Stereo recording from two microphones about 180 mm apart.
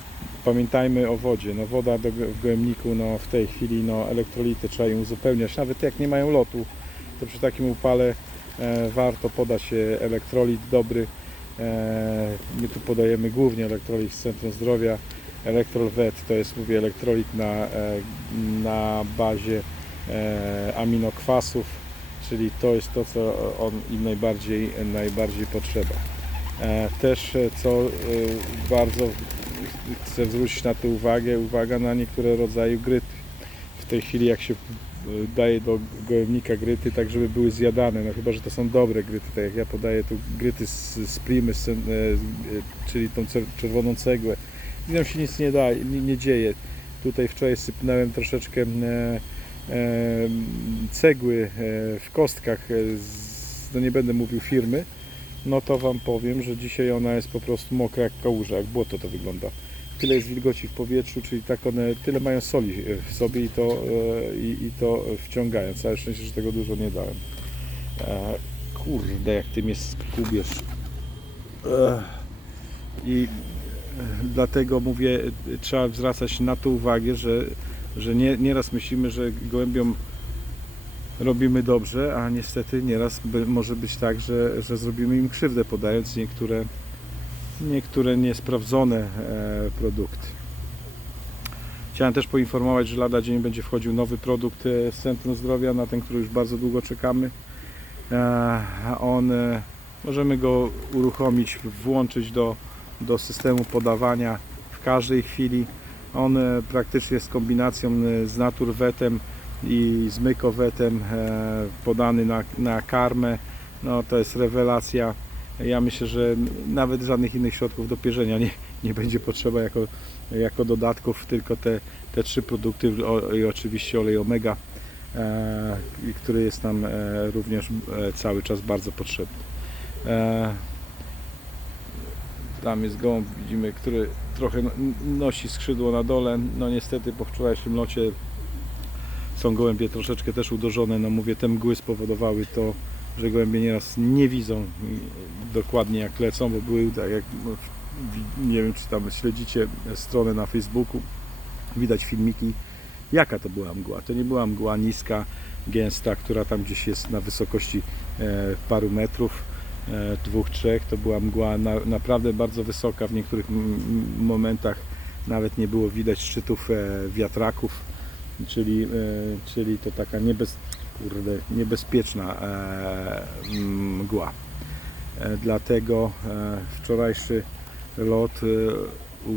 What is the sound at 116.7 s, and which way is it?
Speech, 15° right (ahead or behind).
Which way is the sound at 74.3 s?
15° right (ahead or behind).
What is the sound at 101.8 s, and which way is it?
Speech, centre (ahead or behind).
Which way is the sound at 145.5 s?
Centre (ahead or behind).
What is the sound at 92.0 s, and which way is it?
Speech, 5° right (ahead or behind).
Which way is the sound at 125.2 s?
20° right (ahead or behind).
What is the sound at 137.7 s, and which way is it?
Speech, 5° right (ahead or behind).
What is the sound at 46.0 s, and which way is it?
Speech, 15° right (ahead or behind).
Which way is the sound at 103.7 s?
15° right (ahead or behind).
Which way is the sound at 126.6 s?
10° right (ahead or behind).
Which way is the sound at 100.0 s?
Centre (ahead or behind).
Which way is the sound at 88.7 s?
10° right (ahead or behind).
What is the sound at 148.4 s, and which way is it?
Speech, 15° right (ahead or behind).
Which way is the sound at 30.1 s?
Centre (ahead or behind).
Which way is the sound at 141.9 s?
20° right (ahead or behind).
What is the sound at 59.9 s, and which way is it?
Speech, 20° right (ahead or behind).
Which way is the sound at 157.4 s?
20° right (ahead or behind).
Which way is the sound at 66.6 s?
10° left (ahead or behind).